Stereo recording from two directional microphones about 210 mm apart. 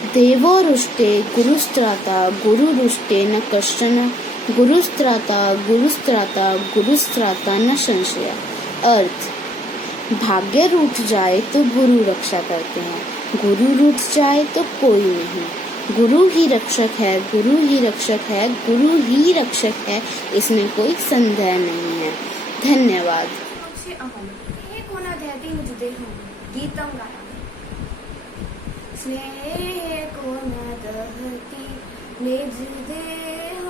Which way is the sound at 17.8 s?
30° left (ahead or behind).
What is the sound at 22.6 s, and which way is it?
Speech, 30° left (ahead or behind).